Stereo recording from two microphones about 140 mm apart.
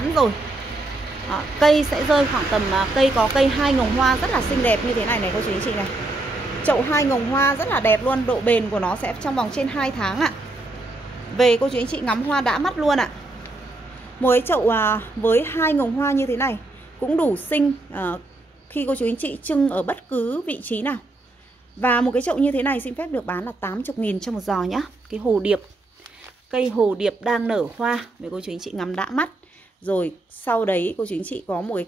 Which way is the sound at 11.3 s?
5° left (ahead or behind).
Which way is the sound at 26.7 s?
5° right (ahead or behind).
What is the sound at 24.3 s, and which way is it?
Speech, centre (ahead or behind).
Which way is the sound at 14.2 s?
15° left (ahead or behind).